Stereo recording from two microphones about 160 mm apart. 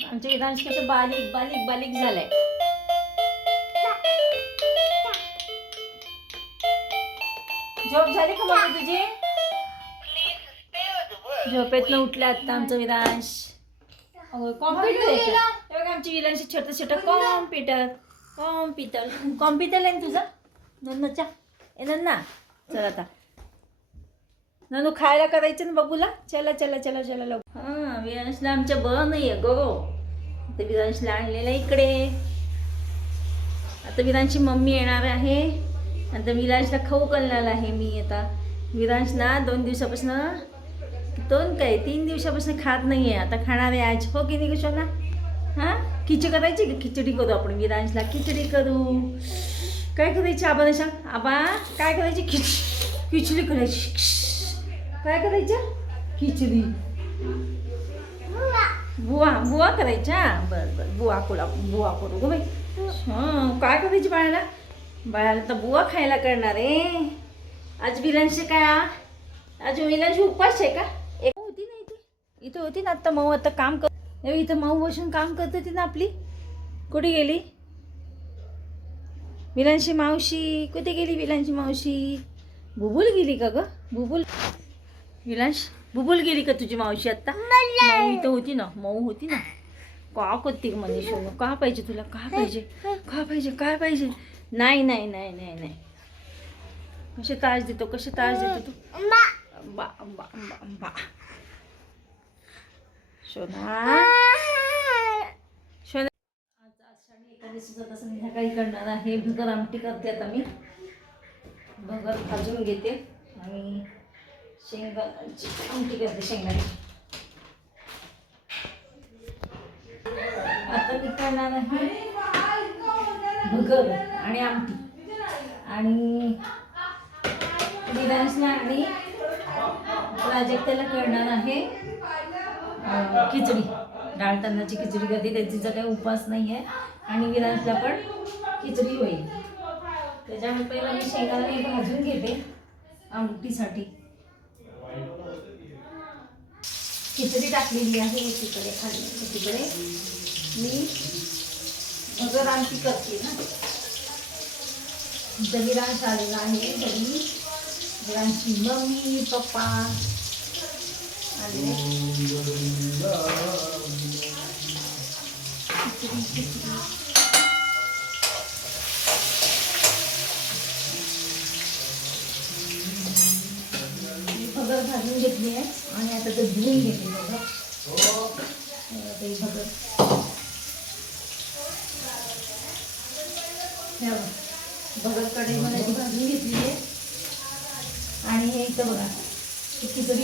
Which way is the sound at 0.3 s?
25° right (ahead or behind).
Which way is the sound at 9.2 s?
5° left (ahead or behind).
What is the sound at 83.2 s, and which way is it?
A woman's voice, 25° right (ahead or behind).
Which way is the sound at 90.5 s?
5° right (ahead or behind).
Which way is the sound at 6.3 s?
Centre (ahead or behind).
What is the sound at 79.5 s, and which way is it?
A woman's voice, 5° left (ahead or behind).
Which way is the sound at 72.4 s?
Centre (ahead or behind).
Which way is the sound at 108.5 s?
5° right (ahead or behind).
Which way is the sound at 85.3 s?
Centre (ahead or behind).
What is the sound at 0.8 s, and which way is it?
Speech, 10° right (ahead or behind).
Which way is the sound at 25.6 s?
20° right (ahead or behind).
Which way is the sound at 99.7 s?
5° left (ahead or behind).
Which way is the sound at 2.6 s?
5° left (ahead or behind).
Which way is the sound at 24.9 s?
10° right (ahead or behind).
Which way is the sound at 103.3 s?
5° left (ahead or behind).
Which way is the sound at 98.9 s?
5° left (ahead or behind).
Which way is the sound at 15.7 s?
35° right (ahead or behind).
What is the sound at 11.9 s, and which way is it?
A woman's voice, 20° right (ahead or behind).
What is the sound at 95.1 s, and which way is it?
Speech, 5° left (ahead or behind).